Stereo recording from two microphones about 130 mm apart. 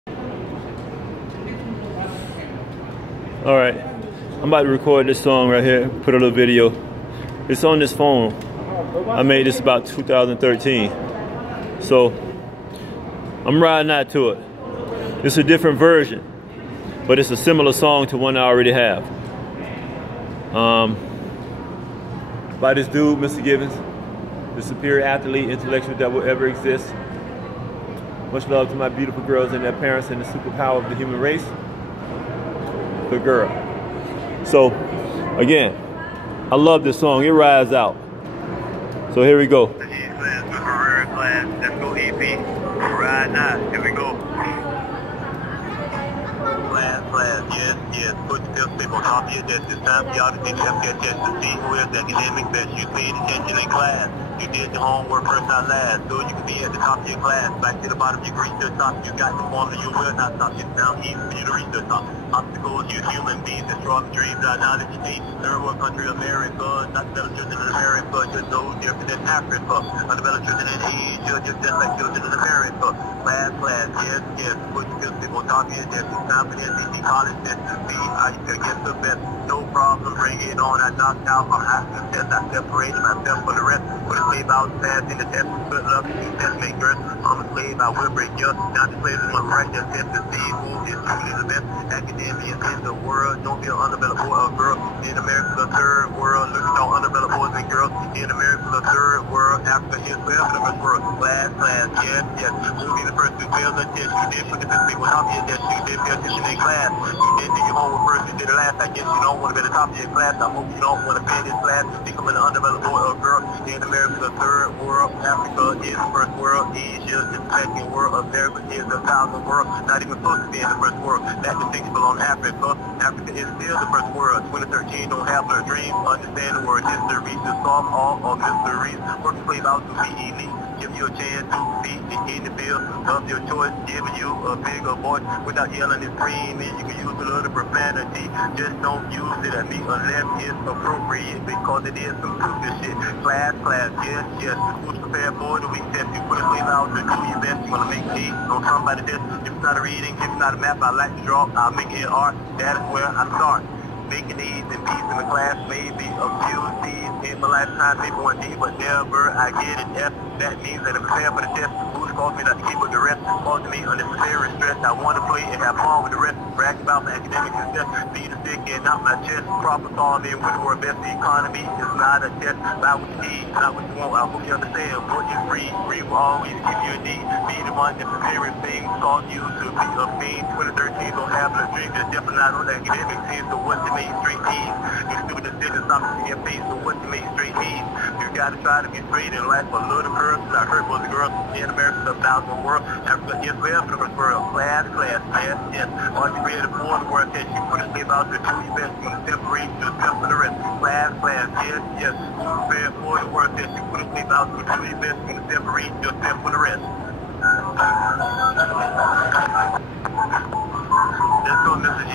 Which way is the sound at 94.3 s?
25° left (ahead or behind).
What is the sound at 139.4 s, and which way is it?
Speech, 40° left (ahead or behind).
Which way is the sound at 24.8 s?
20° right (ahead or behind).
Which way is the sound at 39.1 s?
10° right (ahead or behind).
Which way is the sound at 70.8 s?
35° left (ahead or behind).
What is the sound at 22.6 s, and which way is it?
Speech, 25° right (ahead or behind).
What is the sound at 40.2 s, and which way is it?
Vehicle, 5° right (ahead or behind).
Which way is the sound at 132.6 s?
40° left (ahead or behind).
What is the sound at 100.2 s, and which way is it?
Speech, 40° left (ahead or behind).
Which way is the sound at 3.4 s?
10° right (ahead or behind).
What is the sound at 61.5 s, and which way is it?
Speech, 45° left (ahead or behind).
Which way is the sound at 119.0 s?
30° left (ahead or behind).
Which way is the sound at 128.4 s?
40° left (ahead or behind).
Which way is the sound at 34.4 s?
20° right (ahead or behind).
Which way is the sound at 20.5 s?
10° right (ahead or behind).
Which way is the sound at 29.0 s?
25° right (ahead or behind).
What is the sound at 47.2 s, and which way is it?
Speech, 45° left (ahead or behind).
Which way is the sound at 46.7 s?
50° left (ahead or behind).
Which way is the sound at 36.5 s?
5° right (ahead or behind).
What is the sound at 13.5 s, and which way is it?
A man's voice, 10° right (ahead or behind).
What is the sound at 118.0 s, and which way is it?
Vehicle, 35° left (ahead or behind).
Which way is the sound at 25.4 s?
10° right (ahead or behind).